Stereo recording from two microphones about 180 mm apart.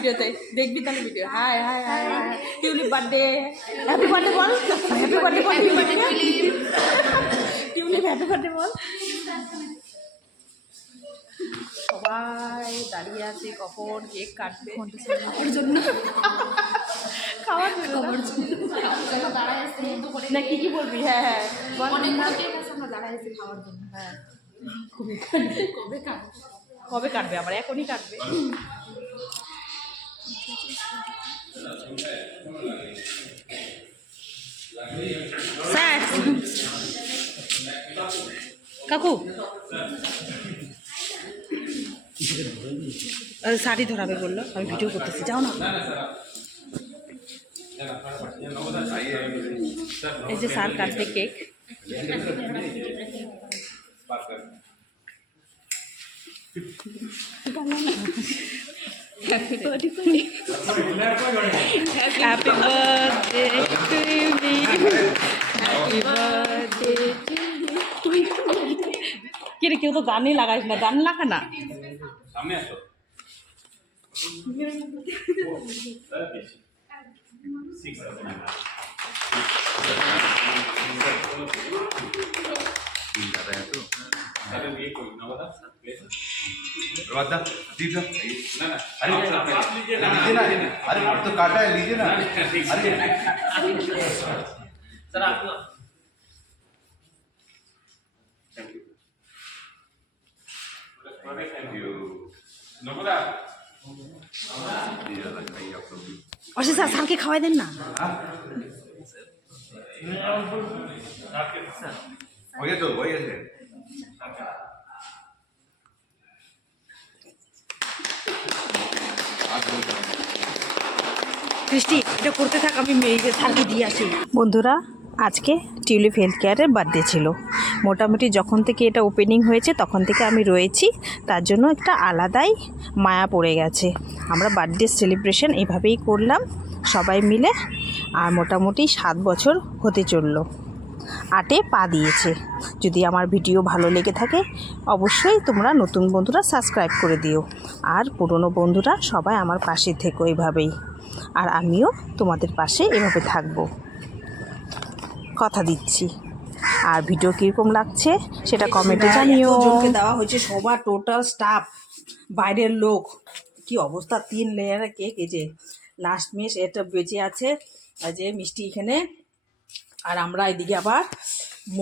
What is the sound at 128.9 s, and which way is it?
Speech, centre (ahead or behind).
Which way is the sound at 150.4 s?
Centre (ahead or behind).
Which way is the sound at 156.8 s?
5° left (ahead or behind).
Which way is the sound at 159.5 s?
10° right (ahead or behind).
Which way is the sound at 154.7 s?
20° right (ahead or behind).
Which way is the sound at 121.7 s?
Centre (ahead or behind).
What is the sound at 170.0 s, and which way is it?
Speech, 5° right (ahead or behind).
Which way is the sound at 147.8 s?
Centre (ahead or behind).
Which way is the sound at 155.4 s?
Centre (ahead or behind).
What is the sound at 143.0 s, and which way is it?
Speech, 10° left (ahead or behind).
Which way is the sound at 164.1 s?
10° right (ahead or behind).